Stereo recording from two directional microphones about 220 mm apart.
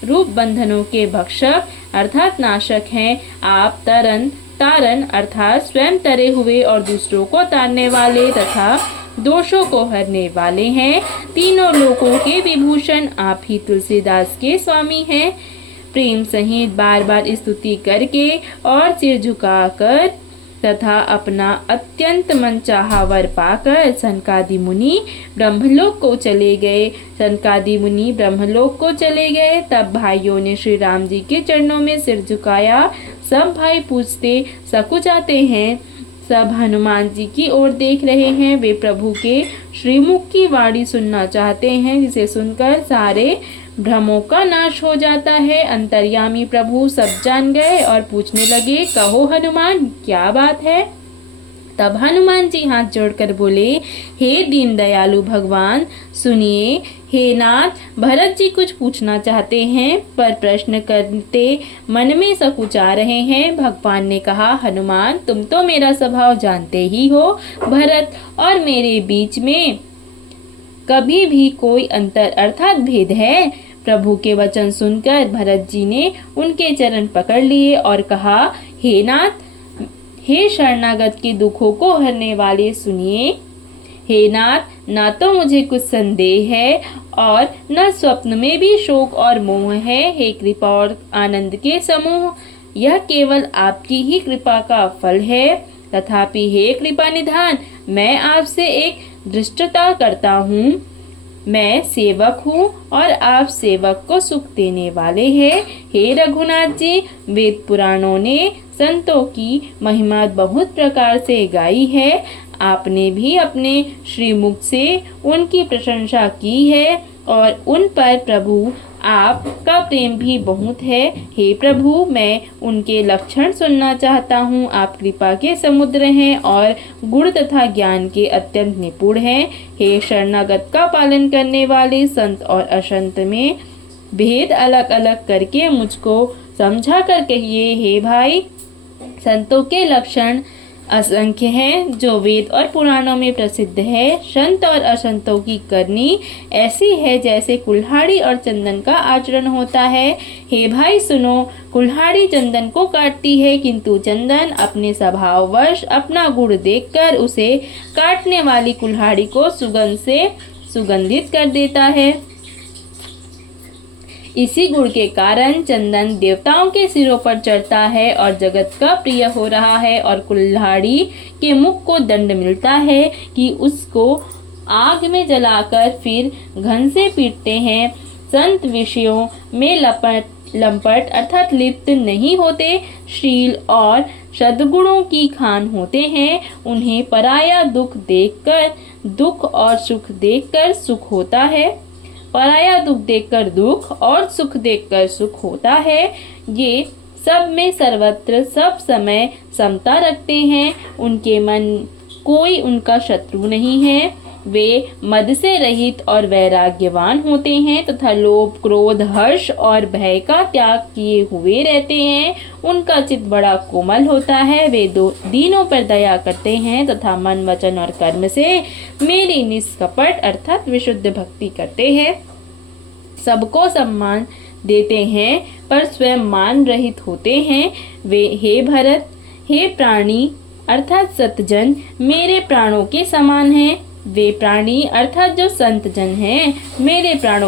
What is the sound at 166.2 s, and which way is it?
Speech, 45° left (ahead or behind).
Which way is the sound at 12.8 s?
55° left (ahead or behind).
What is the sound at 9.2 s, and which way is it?
A woman's voice, 50° left (ahead or behind).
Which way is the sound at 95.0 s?
45° left (ahead or behind).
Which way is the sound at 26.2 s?
60° left (ahead or behind).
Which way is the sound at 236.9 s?
45° left (ahead or behind).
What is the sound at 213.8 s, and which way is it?
Speech, 45° left (ahead or behind).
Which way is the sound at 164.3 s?
40° left (ahead or behind).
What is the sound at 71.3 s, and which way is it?
Speech, 40° left (ahead or behind).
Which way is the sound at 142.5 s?
50° left (ahead or behind).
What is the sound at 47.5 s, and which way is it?
A woman's voice, 60° left (ahead or behind).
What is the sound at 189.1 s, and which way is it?
A woman's voice, 40° left (ahead or behind).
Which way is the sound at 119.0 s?
50° left (ahead or behind).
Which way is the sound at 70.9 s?
40° left (ahead or behind).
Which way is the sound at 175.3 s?
45° left (ahead or behind).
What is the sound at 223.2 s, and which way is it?
Speech, 45° left (ahead or behind).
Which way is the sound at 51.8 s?
60° left (ahead or behind).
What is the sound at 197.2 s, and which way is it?
Speech, 40° left (ahead or behind).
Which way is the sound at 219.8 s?
45° left (ahead or behind).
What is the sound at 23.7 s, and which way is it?
A woman's voice, 60° left (ahead or behind).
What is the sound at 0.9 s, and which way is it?
A woman's voice, 55° left (ahead or behind).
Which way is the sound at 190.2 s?
45° left (ahead or behind).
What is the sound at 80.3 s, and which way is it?
Speech, 45° left (ahead or behind).